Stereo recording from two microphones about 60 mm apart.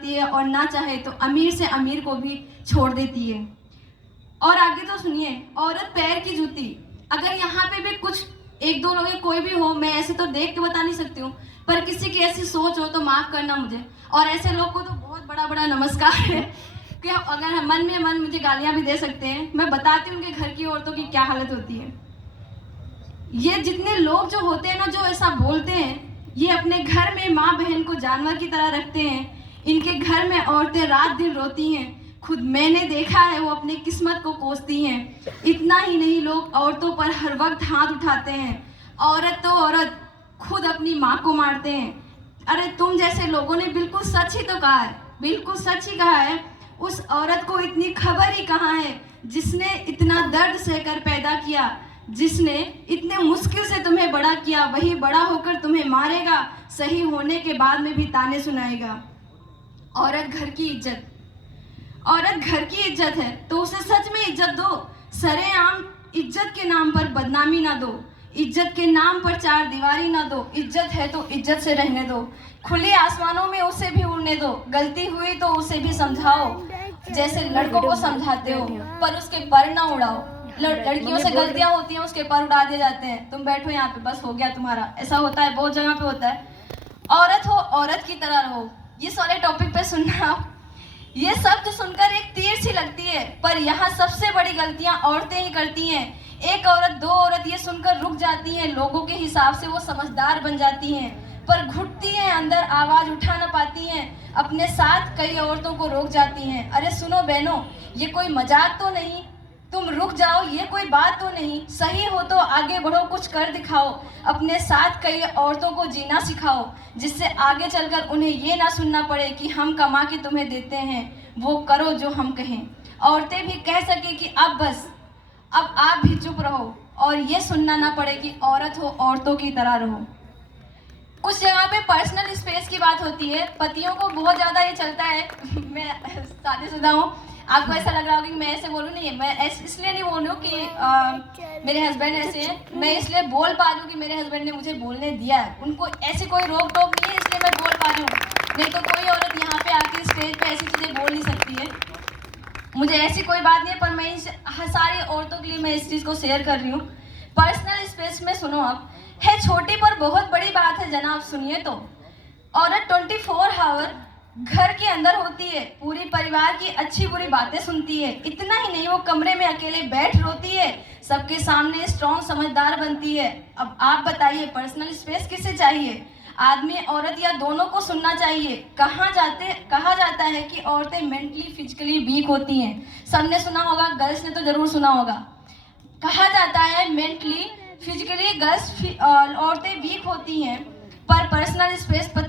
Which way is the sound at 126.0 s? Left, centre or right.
Left.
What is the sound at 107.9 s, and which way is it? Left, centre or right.
A woman's voice, left.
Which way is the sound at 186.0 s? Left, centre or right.
Left.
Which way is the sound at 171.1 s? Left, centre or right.
Left.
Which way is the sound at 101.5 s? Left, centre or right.
Left.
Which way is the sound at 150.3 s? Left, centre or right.
Centre.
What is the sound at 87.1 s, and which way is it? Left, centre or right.
A woman's voice, left.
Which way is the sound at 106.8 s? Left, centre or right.
Left.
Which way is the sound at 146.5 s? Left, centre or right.
Centre.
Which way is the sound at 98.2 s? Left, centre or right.
Left.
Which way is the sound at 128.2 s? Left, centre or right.
Left.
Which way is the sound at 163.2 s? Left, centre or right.
Left.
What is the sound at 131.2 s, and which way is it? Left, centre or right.
A woman's voice, left.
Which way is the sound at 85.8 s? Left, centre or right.
Left.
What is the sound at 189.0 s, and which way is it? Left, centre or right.
Speech, left.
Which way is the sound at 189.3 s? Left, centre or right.
Left.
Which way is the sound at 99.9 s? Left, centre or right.
Left.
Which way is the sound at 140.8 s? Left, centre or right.
Left.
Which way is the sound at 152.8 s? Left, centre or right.
Left.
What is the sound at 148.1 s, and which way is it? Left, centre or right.
Speech, centre.